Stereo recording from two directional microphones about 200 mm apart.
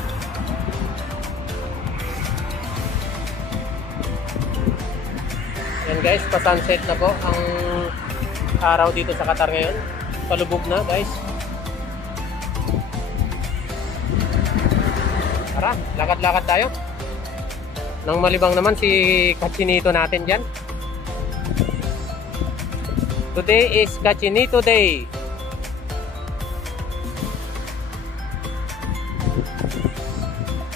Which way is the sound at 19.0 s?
50° left (ahead or behind).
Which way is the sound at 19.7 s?
10° left (ahead or behind).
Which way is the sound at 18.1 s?
10° left (ahead or behind).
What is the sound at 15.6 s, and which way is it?
Speech, 15° left (ahead or behind).